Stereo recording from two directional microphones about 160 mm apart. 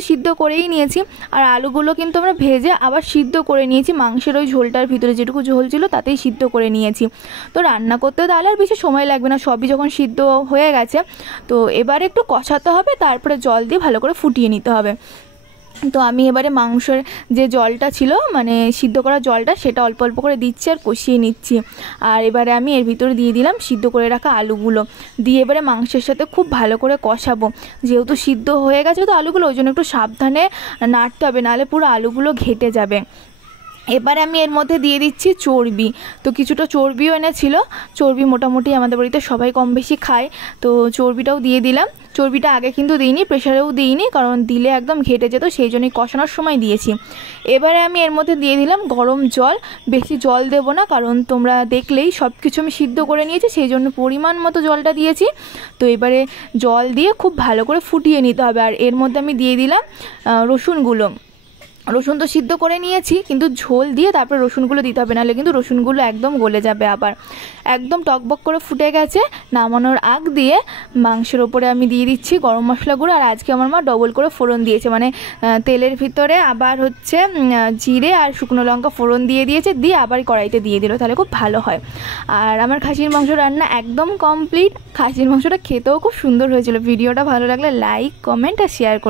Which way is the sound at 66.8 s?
45° right (ahead or behind).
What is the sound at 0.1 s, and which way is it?
A woman's voice, 45° right (ahead or behind).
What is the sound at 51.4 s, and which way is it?
Speech, 40° right (ahead or behind).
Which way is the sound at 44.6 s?
40° right (ahead or behind).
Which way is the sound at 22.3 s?
40° right (ahead or behind).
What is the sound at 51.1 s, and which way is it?
Speech, 25° right (ahead or behind).